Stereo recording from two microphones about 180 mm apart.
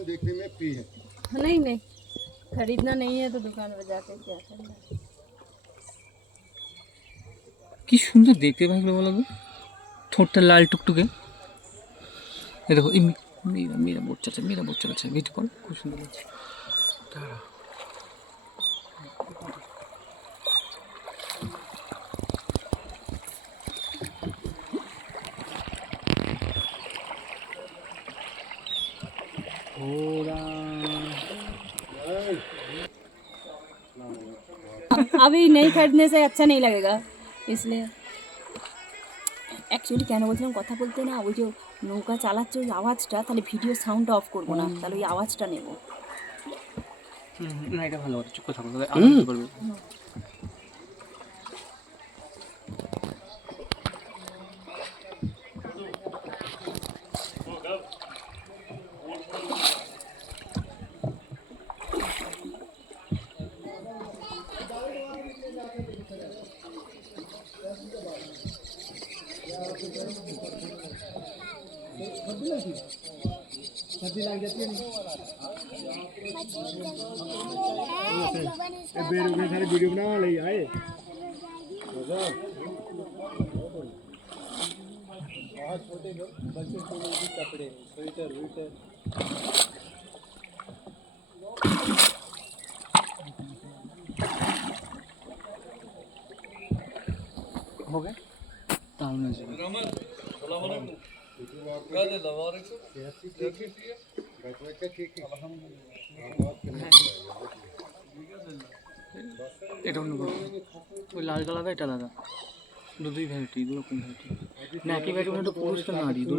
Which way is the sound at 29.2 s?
70° left (ahead or behind).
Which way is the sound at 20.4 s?
20° right (ahead or behind).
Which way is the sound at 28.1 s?
60° left (ahead or behind).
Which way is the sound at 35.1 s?
35° right (ahead or behind).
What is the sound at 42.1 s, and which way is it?
Speech, 30° right (ahead or behind).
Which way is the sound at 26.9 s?
45° left (ahead or behind).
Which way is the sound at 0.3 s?
30° left (ahead or behind).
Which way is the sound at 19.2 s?
30° right (ahead or behind).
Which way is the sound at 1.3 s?
70° right (ahead or behind).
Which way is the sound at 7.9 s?
70° left (ahead or behind).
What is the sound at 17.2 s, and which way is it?
Speech, centre (ahead or behind).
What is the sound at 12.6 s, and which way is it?
Speech, 65° left (ahead or behind).